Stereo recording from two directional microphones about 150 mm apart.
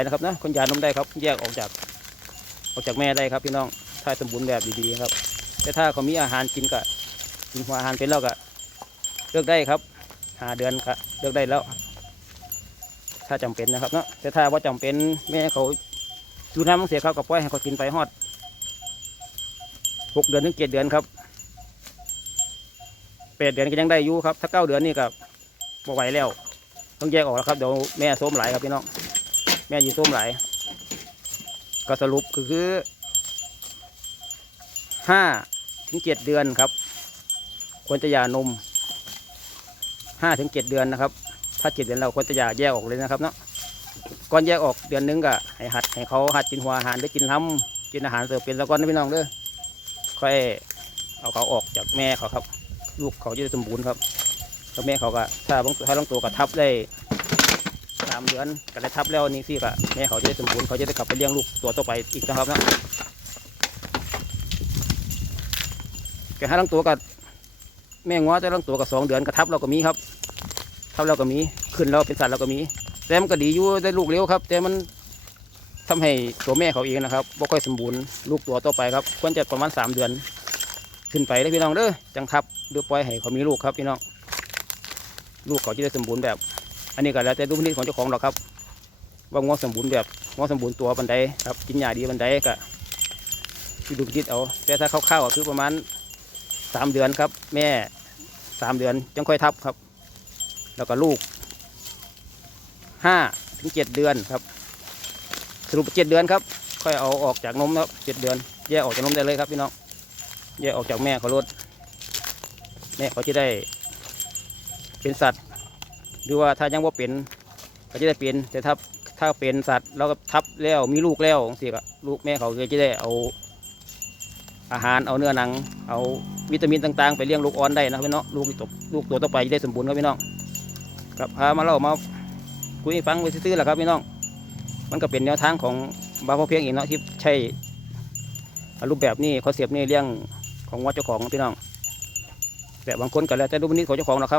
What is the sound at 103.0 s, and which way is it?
Speech, 5° left (ahead or behind).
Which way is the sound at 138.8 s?
10° left (ahead or behind).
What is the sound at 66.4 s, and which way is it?
Speech, 10° left (ahead or behind).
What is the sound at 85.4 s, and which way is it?
Speech, 15° left (ahead or behind).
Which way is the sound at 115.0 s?
5° left (ahead or behind).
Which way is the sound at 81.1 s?
Centre (ahead or behind).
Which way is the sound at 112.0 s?
5° left (ahead or behind).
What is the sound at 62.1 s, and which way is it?
Speech, 5° left (ahead or behind).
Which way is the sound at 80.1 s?
20° right (ahead or behind).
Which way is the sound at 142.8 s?
5° left (ahead or behind).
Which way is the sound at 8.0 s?
5° left (ahead or behind).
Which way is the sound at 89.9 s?
5° left (ahead or behind).